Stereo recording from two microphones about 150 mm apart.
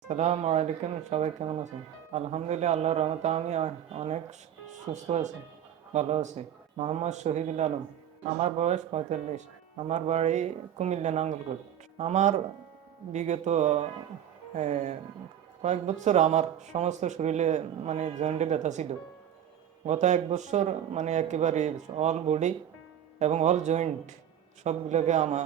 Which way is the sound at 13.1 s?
50° right (ahead or behind).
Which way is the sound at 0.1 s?
45° right (ahead or behind).